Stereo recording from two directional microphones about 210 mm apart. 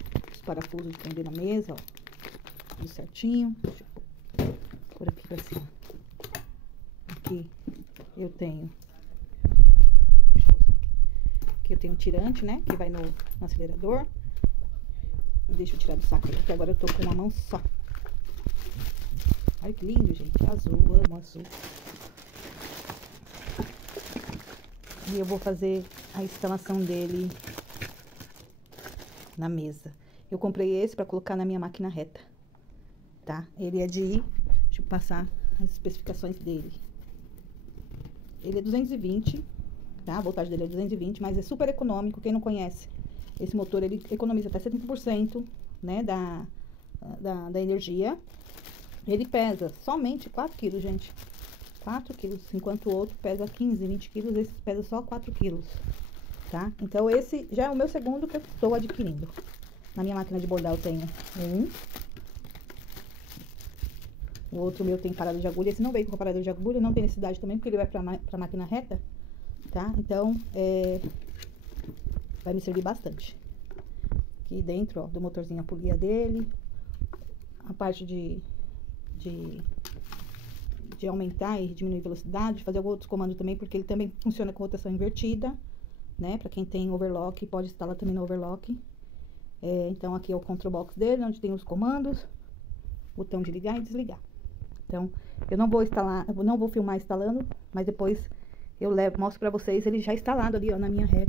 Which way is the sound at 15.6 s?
15° left (ahead or behind).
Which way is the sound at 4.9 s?
15° left (ahead or behind).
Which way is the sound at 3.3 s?
20° left (ahead or behind).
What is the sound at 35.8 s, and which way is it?
Speech, 20° left (ahead or behind).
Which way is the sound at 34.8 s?
35° left (ahead or behind).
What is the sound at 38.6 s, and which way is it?
A woman's voice, 20° left (ahead or behind).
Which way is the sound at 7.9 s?
15° left (ahead or behind).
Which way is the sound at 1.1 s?
15° left (ahead or behind).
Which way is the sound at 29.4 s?
Centre (ahead or behind).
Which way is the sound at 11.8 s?
15° left (ahead or behind).